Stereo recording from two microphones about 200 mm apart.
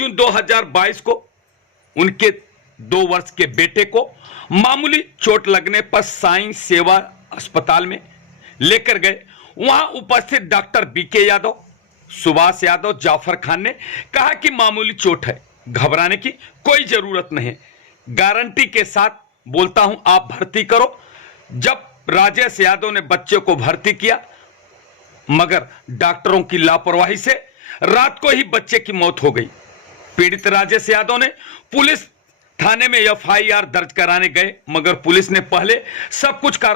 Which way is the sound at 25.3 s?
40° left (ahead or behind).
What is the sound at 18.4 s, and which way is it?
A man's voice, 35° left (ahead or behind).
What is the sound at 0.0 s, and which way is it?
A man's voice, 40° left (ahead or behind).